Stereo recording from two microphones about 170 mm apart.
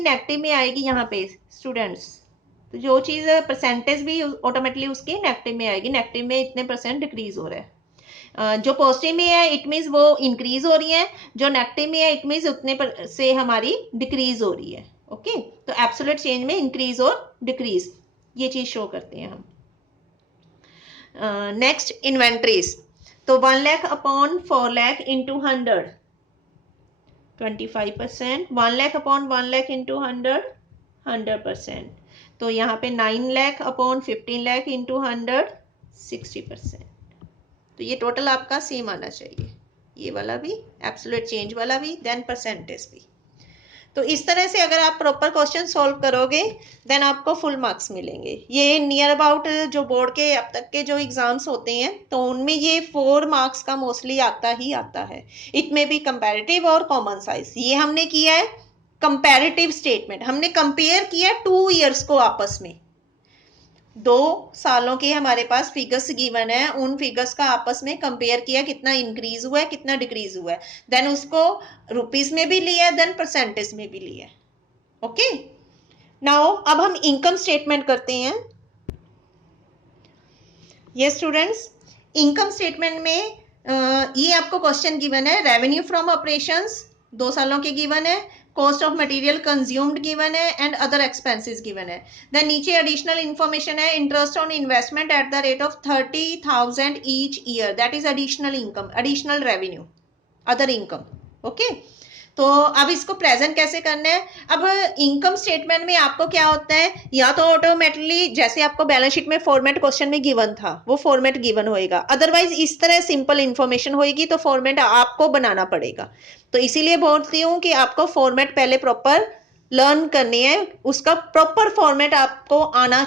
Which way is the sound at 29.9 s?
50° right (ahead or behind).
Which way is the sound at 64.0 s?
10° left (ahead or behind).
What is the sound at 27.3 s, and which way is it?
A woman's voice, 25° right (ahead or behind).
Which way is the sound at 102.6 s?
10° left (ahead or behind).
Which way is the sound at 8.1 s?
5° right (ahead or behind).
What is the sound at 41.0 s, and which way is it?
A woman's voice, 5° left (ahead or behind).